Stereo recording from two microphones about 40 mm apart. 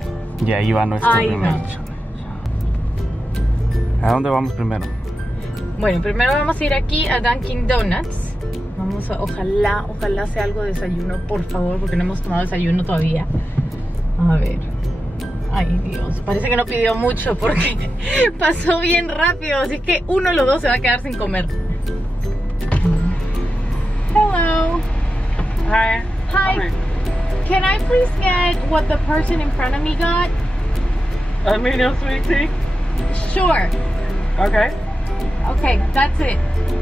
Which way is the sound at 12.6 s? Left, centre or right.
Left.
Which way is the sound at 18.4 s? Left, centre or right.
Left.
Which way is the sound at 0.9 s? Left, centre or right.
Left.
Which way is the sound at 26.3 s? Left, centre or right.
Left.